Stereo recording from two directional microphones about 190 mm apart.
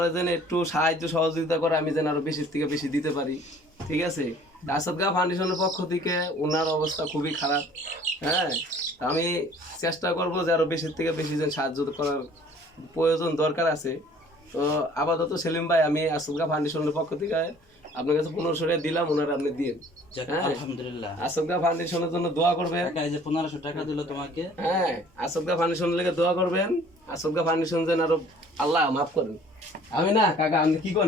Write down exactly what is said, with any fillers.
যেন একটু সাহায্য সহযোগিতা করে আমি যেন আরো বেশি থেকে বেশি দিতে পারি, ঠিক আছে। আসাদগাঁ ফাউন্ডেশনের পক্ষ থেকে ওনার অবস্থা খুবই খারাপ, হ্যাঁ। আমি চেষ্টা করবো যে আরো বেশি থেকে বেশি যেন সাহায্য করার প্রয়োজন দরকার আছে। তো আপাতত সেলিম ভাই আমি আসাদগাঁ ফাউন্ডেশনের পক্ষ থেকে আপনার কাছে পনেরোশো টাকা দিলাম, ওনারা আপনি দিন। আলহামদুলিল্লাহ। আসাদগাঁ ফাউন্ডেশনের জন্য দোয়া করবেন। পনেরোশো টাকা দিল তোমাকে, হ্যাঁ। আসাদগাঁ ফাউন্ডেশনের লেগে দোয়া করবেন। আসাদগাঁ ফাউন্ডেশন যেন আরো আল্লাহ মাফ করেন। আমি না কাকা আপনি কি করেন?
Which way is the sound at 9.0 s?
15° left (ahead or behind).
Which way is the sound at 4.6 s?
15° left (ahead or behind).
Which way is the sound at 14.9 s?
20° left (ahead or behind).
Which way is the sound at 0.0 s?
15° left (ahead or behind).